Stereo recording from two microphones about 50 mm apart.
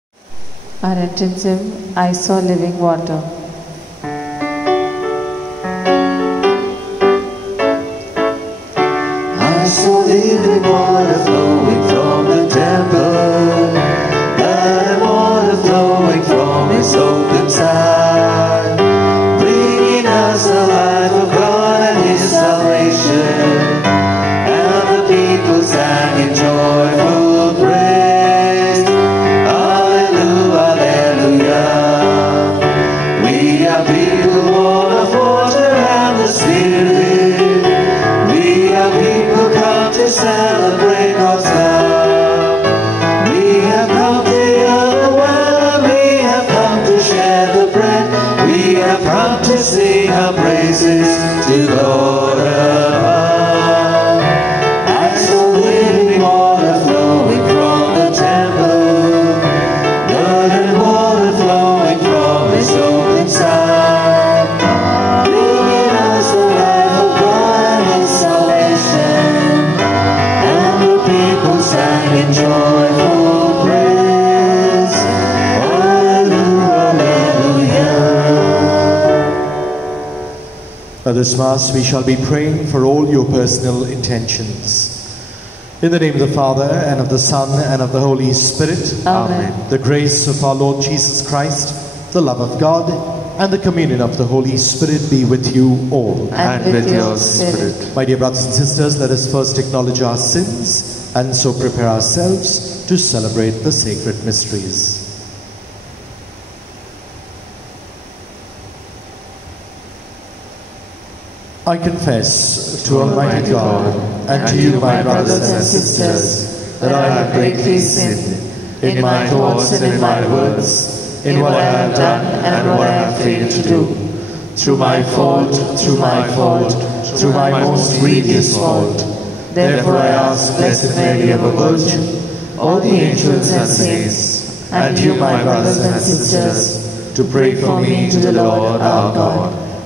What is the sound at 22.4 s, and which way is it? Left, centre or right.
Music, right.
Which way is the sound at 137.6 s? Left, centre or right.
Right.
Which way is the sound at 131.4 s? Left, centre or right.
Right.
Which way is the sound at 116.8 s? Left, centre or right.
Right.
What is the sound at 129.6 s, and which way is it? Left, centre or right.
A man's voice, right.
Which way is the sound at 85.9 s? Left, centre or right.
Right.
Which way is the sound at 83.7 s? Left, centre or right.
Right.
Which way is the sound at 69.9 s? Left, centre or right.
Right.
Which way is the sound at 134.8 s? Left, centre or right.
Right.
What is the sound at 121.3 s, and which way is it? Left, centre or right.
A man's voice, right.